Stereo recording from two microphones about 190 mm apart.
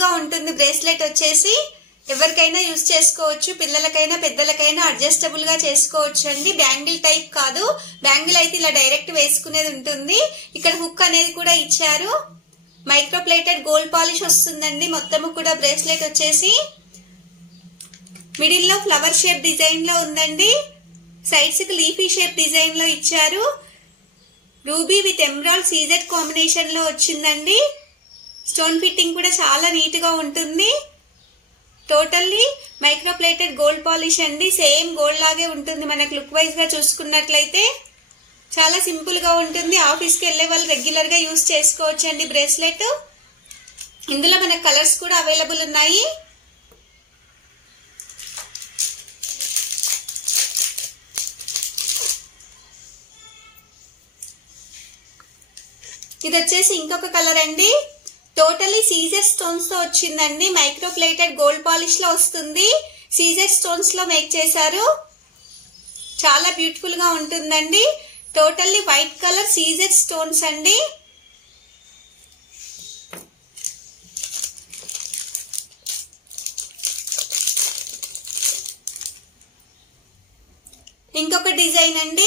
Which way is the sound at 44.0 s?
30° right (ahead or behind).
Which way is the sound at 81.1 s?
25° right (ahead or behind).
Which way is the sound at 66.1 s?
30° right (ahead or behind).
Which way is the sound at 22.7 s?
40° right (ahead or behind).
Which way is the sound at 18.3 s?
30° right (ahead or behind).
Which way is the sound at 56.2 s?
30° right (ahead or behind).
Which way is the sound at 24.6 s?
35° right (ahead or behind).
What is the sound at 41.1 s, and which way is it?
A woman's voice, 40° right (ahead or behind).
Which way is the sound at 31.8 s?
35° right (ahead or behind).